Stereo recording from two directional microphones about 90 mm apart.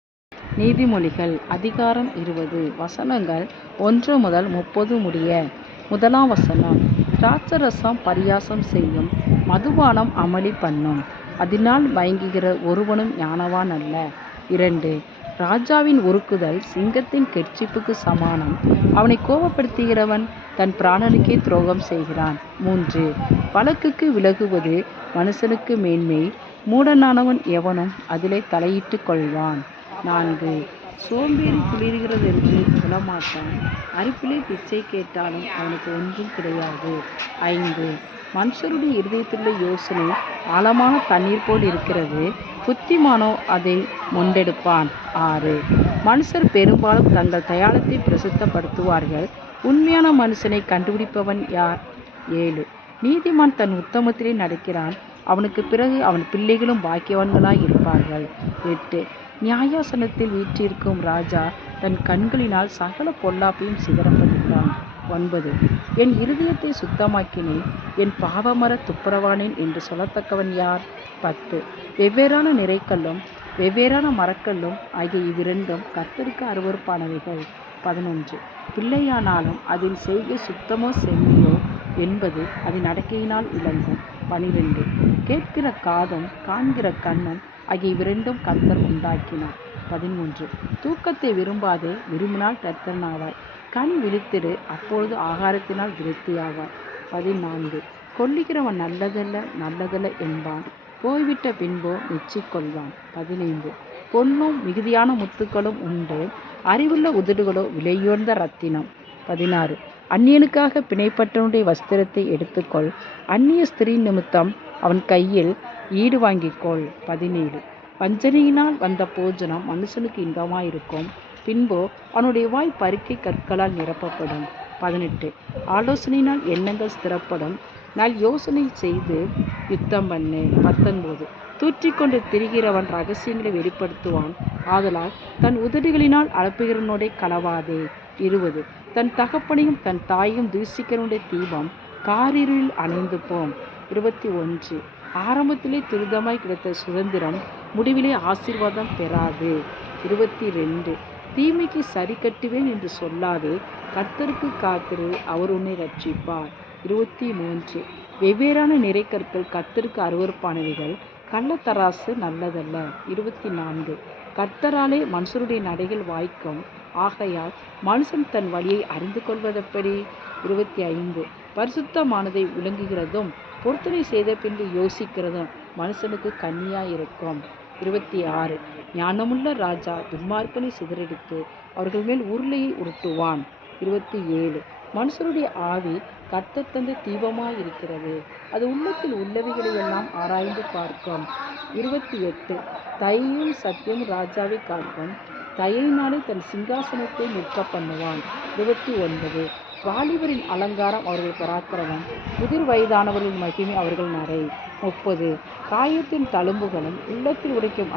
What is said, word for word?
நீதிமொழிகள் அதிகாரம் இருபது வசனங்கள் ஒன்று முதல் முப்பது முடிய. முதலாம் வசனம். திராட்சரசம் பரியாசம் செய்யும், மதுபானம் அமளி பண்ணும், அதனால் மயங்குகிற ஒருவனும் ஞானவான் அல்ல. இரண்டு. ராஜாவின் உருக்குதல் சிங்கத்தின் கெர்ச்சிப்புக்கு சமானம், அவனை கோபப்படுத்துகிறவன் தன் பிராணனுக்கே துரோகம் செய்கிறான். மூன்று. வழக்குக்கு விலகுவது மனுஷனுக்கு மேன்மை, மூடனானவன் எவனும் அதிலே தலையிட்டு கொள்வான். நான்கு. சோம்பேறி குளிர்கிறது என்று சொல்லமாட்டான், அரிப்பிலே பிச்சை கேட்டாலும் அவனுக்கு ஒன்றும் கிடையாது. ஐந்து. மனுஷருடைய இருதயத்திலுள்ள யோசனை ஆழமான தண்ணீர் போல் இருக்கிறது, புத்திமானோ அதை முண்டெடுப்பான். ஆறு. மனுஷர் பெரும்பாலும் தங்கள் தயாளத்தை பிரசித்தப்படுத்துவார்கள், உண்மையான மனுஷனை கண்டுபிடிப்பவன் யார்? ஏழு. நீதிமான் தன் உத்தமத்திலே நடக்கிறான், அவனுக்கு பிறகு அவன் பிள்ளைகளும் பாக்கியவான்களாய் இருப்பார்கள். எட்டு. நியாயாசனத்தில் வீற்றிருக்கும் ராஜா தன் கண்களினால் சகல பொல்லாப்பையும் சிதறப்படுத்தான். ஒன்பது. என் இருதயத்தை சுத்தமாக்கினேன், என் பாவமர துப்புரவானேன் என்று சொல்லத்தக்கவன் யார்? பத்து. வெவ்வேறான நிறைக்கல்லும் வெவ்வேறான மரக்கல்லும் ஆகிய இவ்விரண்டும் கர்த்தருக்கு அருவருப்பானவைகள். பதினொன்று. பிள்ளையானாலும் அதில் செய்கை சுத்தமோ செம்மையோ என்பது அதன் நடக்கையினால் விளங்கும். பனிரெண்டு. கேட்கிற காதும் காண்கிற கண்ணும் ஆகிய இவ்விரண்டும் கர்த்தர் உண்டாக்கினார். பதிமூன்று. தூக்கத்தை விரும்பாதே, விரும்பினால் தரித்திரனாவாய், கண் விழித்திடு, அப்பொழுது ஆகாரத்தினால் விருத்தியாவாய். பதினான்கு. கொல்லுகிறவன் நல்லதல்ல நல்லதல்ல என்பான், போய்விட்ட பின்போ மெச்சிக்கொள்வான். பதினைந்து. பொன்னும் மிகுதியான முத்துக்களும் உண்டு, அறிவுள்ள உதடுகளோ விலையுயர்ந்த ரத்தினம். பதினாறு. அந்நியனுக்காக பிணைப்பட்டவனுடைய வஸ்திரத்தை எடுத்துக்கொள், அந்நிய ஸ்திரீ நிமித்தம் அவன் கையில் ஈடு வாங்கிக்கொள். பதினேழு. வஞ்சனையினால் வந்த போஜனம் மனுஷனுக்கு இன்பமாயிருக்கும், பின்போ அவனுடைய வாய் பருக்கை கற்களால் நிரப்பப்படும். பதினெட்டு. ஆலோசனையினால் எண்ணங்கள் ஸ்திரப்படும், நாள் யோசனை செய்து யுத்தம் பண்ணு. பத்தொன்பது. தூற்றிக்கொண்டு திரிகிறவன் ரகசியங்களை வெளிப்படுத்துவான், ஆதலால் தன் உதடுகளினால் அலப்புகிறவனோட களவாதே. இருபது. தன் தகப்பனையும் தன் தாயையும் தூசிக்கிறவனுடைய தீபம் காரிருளில் அணைந்து போம். இருபத்தி ஒன்று. ஆரம்பத்திலே துரிதமாய் கிடைத்த சுதந்திரம் முடிவிலே ஆசீர்வாதம் பெறாது. இருபத்தி ரெண்டு. தீமைக்கு சரி கட்டுவேன் என்று சொல்லாதே, கர்த்தருக்கு காத்திரு, அவர் உன்னை ரட்சிப்பார். இருபத்தி மூன்று. வெவ்வேறான நிறைக்கற்கள் கர்த்தருக்கு அருவருப்பானவைகள், கள்ளத்தராசு நல்லதல்ல. இருபத்தி நான்கு. கர்த்தராலே மனுஷருடைய நடைகள் வாய்க்கும், ஆகையால் மனுஷன் தன் வழியை அறிந்து கொள்வதெப்படி? இருபத்தி ஐந்து. பரிசுத்தமானதை விளங்குகிறதும் பொருத்தனை செய்த பின்பு யோசிக்கிறதும் மனுஷனுக்கு கண்ணியாயிருக்கும். இருபத்தி ஆறு. ஞானமுள்ள ராஜா துன்மார்க்கனை சிதறடித்து அவர்கள் மேல் உருளையை உருட்டுவான். இருபத்தி ஏழு. மனுஷருடைய ஆவி கர்த்தர் தந்த தீபமாயிருக்கிறது, அது உள்ளத்தில் உள்ளவைகளையெல்லாம் ஆராய்ந்து பார்க்கும். இருபத்தி எட்டு. தயையும் சத்தியம் ராஜாவை காக்கும், தயையினாலே தன் சிங்காசனத்தை நிற்க பண்ணுவான். இருபத்தி ஒன்பது. வாலிபரின் அலங்காரம் அவர்கள் பராக்கிரமம், முதிர் வயதானவர்களின் மகிமை அவர்கள் நரை. முப்பது. காயத்தின் தழும்புகளும் உள்ளத்தில் உடைக்கும்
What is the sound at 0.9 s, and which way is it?
Speech, 40° left (ahead or behind).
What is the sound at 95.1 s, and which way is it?
Speech, 65° left (ahead or behind).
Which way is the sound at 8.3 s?
55° left (ahead or behind).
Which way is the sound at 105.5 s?
40° left (ahead or behind).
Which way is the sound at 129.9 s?
45° left (ahead or behind).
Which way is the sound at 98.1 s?
40° left (ahead or behind).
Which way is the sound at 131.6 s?
45° left (ahead or behind).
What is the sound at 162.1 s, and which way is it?
Speech, 55° left (ahead or behind).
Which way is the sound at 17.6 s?
65° left (ahead or behind).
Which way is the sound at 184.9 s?
65° left (ahead or behind).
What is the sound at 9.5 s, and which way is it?
Speech, 40° left (ahead or behind).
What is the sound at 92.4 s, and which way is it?
A man's voice, 45° left (ahead or behind).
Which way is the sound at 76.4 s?
70° left (ahead or behind).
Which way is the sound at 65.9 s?
45° left (ahead or behind).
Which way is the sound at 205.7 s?
45° left (ahead or behind).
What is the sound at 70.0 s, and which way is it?
Speech, 85° left.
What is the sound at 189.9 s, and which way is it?
Speech, 60° left (ahead or behind).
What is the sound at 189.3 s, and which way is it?
A woman's voice, 45° left (ahead or behind).